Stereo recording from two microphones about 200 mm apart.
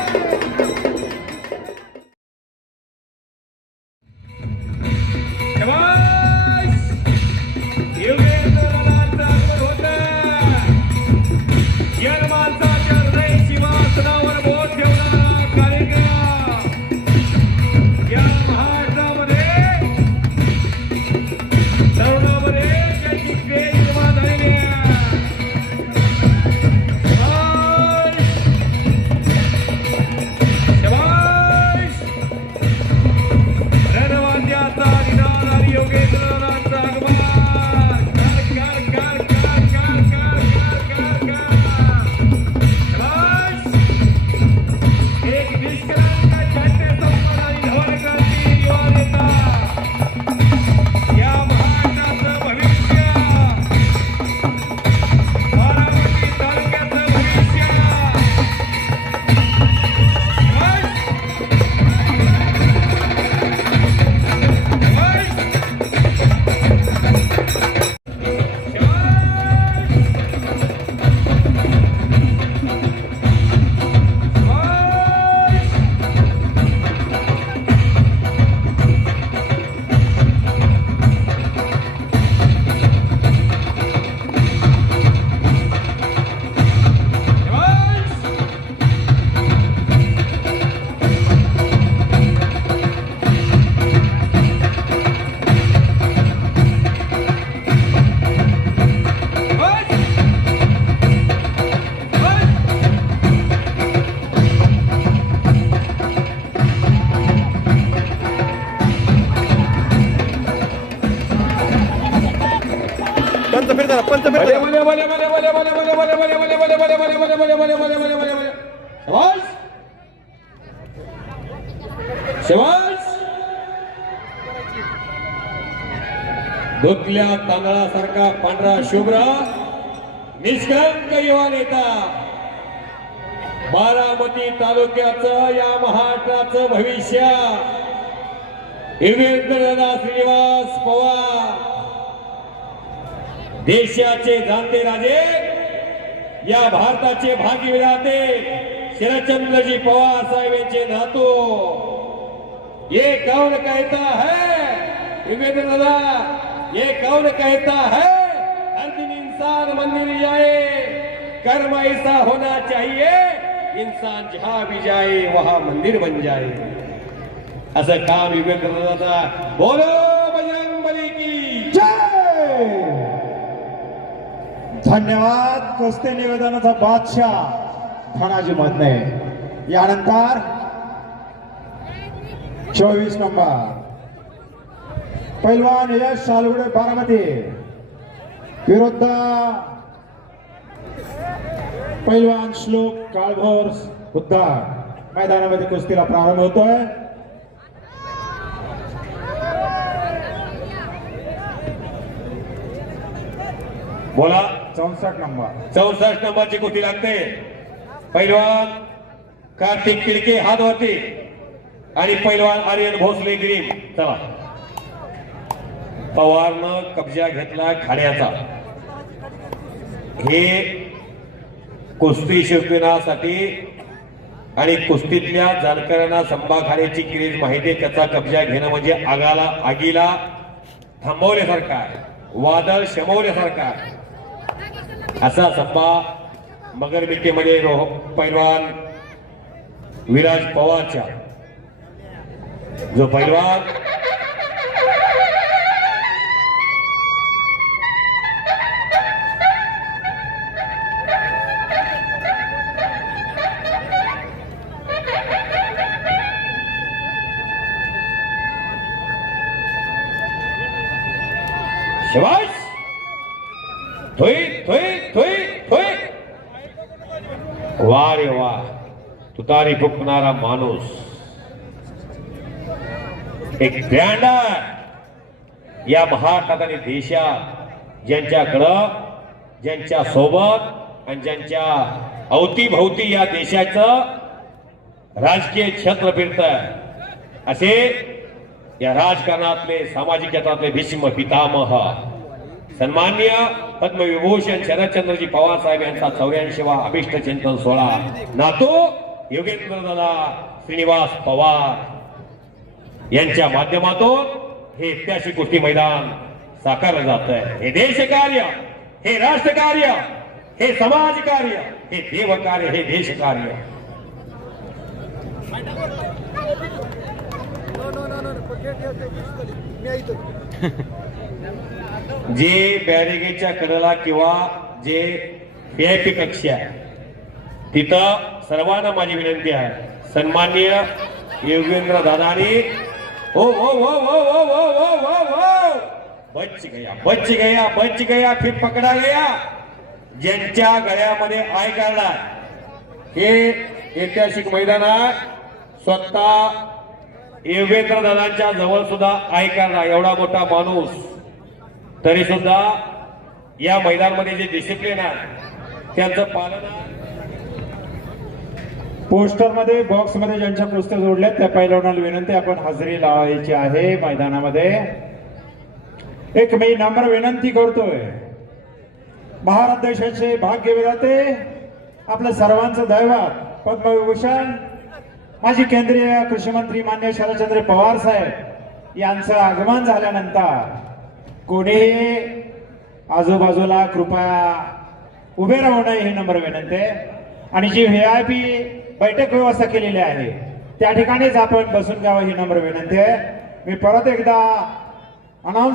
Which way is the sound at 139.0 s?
30° right (ahead or behind).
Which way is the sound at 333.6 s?
15° right (ahead or behind).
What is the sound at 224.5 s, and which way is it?
A man's voice, 15° right (ahead or behind).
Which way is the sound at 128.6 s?
30° right (ahead or behind).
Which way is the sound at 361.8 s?
50° right (ahead or behind).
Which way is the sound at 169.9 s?
55° right (ahead or behind).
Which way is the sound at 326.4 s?
50° right (ahead or behind).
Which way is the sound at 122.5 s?
30° right (ahead or behind).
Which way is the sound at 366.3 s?
50° right (ahead or behind).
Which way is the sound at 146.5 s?
30° right (ahead or behind).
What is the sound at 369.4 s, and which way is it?
A man's voice, 50° right (ahead or behind).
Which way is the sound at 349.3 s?
10° right (ahead or behind).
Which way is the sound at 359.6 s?
50° right (ahead or behind).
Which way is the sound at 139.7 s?
30° right (ahead or behind).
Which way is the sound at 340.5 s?
15° right (ahead or behind).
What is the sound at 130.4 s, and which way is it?
A man's voice, 30° right (ahead or behind).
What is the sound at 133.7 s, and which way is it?
A man's voice, 30° right (ahead or behind).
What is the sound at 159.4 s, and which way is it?
A man's voice, 25° right (ahead or behind).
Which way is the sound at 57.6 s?
60° left (ahead or behind).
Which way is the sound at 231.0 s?
50° right (ahead or behind).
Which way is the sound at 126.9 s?
30° right (ahead or behind).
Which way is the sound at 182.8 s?
20° right (ahead or behind).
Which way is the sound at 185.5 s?
15° right (ahead or behind).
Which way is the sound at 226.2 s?
15° right (ahead or behind).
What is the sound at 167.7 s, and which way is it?
A man's voice, 25° right (ahead or behind).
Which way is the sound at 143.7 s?
30° right (ahead or behind).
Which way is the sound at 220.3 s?
15° right (ahead or behind).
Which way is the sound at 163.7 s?
25° right (ahead or behind).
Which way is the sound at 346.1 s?
10° right (ahead or behind).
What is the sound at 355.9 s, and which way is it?
A man's voice, 45° right (ahead or behind).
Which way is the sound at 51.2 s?
60° left (ahead or behind).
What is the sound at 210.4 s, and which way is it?
A man's voice, 55° right (ahead or behind).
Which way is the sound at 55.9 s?
60° left (ahead or behind).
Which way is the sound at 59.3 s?
60° left (ahead or behind).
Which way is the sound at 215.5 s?
35° right (ahead or behind).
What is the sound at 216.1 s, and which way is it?
A man's voice, 50° right (ahead or behind).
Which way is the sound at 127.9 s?
50° right (ahead or behind).